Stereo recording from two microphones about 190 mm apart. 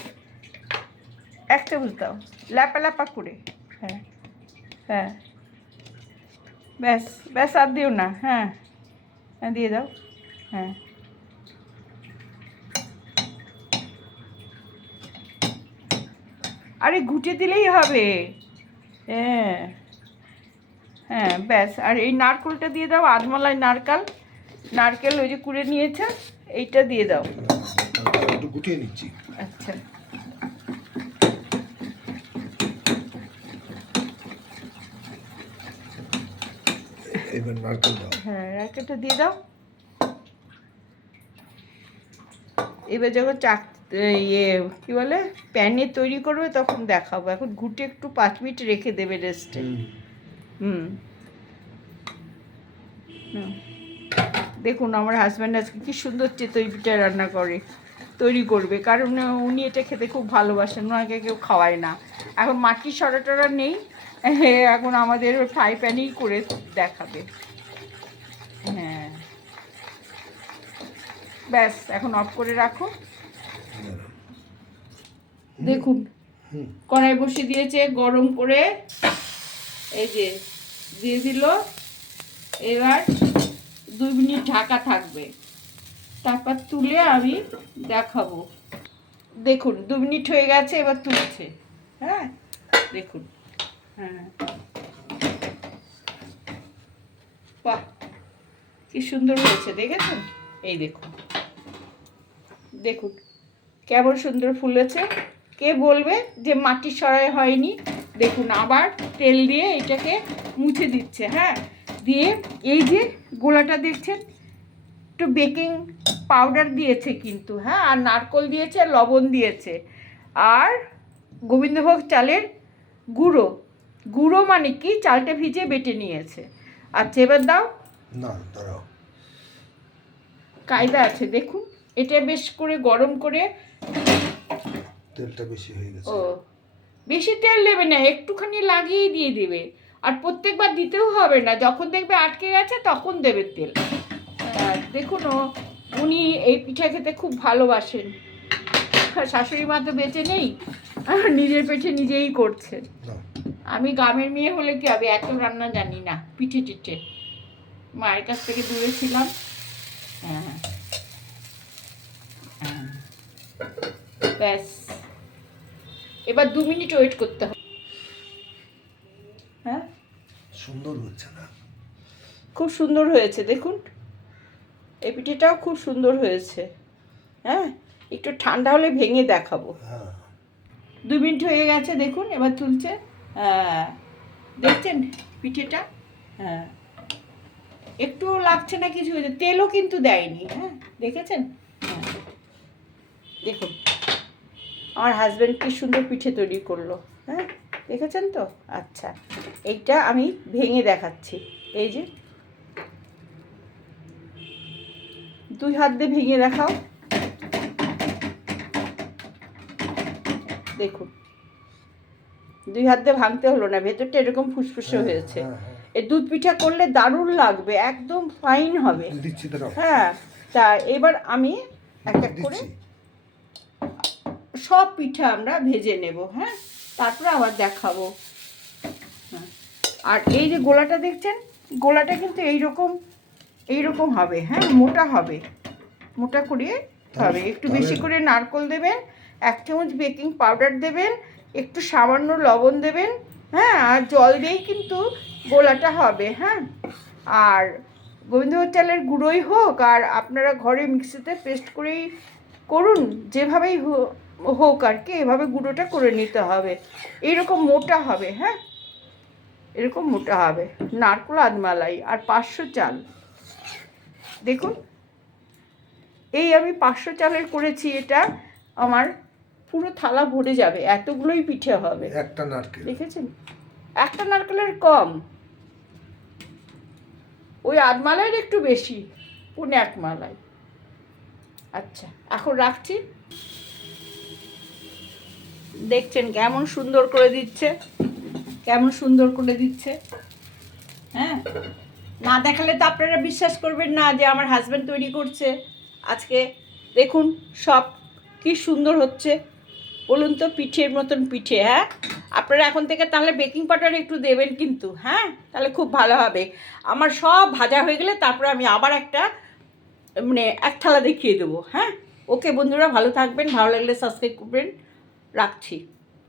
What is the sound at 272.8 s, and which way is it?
A woman's voice, 15° left (ahead or behind).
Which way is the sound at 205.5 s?
15° left (ahead or behind).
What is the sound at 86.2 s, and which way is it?
Speech, 30° left (ahead or behind).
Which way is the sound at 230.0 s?
25° left (ahead or behind).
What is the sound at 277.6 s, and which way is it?
A woman's voice, 15° left (ahead or behind).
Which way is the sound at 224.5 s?
25° left (ahead or behind).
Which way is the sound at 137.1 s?
20° left (ahead or behind).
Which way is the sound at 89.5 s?
15° left (ahead or behind).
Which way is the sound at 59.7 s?
20° left (ahead or behind).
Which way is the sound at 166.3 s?
25° left (ahead or behind).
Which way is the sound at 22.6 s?
5° left (ahead or behind).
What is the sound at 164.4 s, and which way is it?
Speech, 25° left (ahead or behind).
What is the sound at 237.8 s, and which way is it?
A woman's voice, 20° left (ahead or behind).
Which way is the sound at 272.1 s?
Centre (ahead or behind).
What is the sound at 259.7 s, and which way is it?
A woman's voice, 15° left (ahead or behind).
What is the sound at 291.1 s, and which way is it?
A woman's voice, 25° left (ahead or behind).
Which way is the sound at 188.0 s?
30° left (ahead or behind).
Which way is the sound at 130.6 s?
20° left (ahead or behind).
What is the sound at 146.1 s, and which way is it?
A woman's voice, 20° left (ahead or behind).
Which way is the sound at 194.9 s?
15° left (ahead or behind).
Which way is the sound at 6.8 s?
10° left (ahead or behind).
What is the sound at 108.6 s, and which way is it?
Speech, 25° left (ahead or behind).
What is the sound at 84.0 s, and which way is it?
Speech, 30° left (ahead or behind).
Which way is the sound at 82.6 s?
35° left (ahead or behind).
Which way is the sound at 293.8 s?
15° left (ahead or behind).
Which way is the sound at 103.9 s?
20° left (ahead or behind).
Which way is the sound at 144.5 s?
25° left (ahead or behind).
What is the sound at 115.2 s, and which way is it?
A woman's voice, 15° left (ahead or behind).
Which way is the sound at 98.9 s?
40° left (ahead or behind).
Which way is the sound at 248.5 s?
20° left (ahead or behind).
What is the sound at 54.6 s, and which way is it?
A woman's voice, 20° left (ahead or behind).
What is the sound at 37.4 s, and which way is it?
Dishes, 45° right (ahead or behind).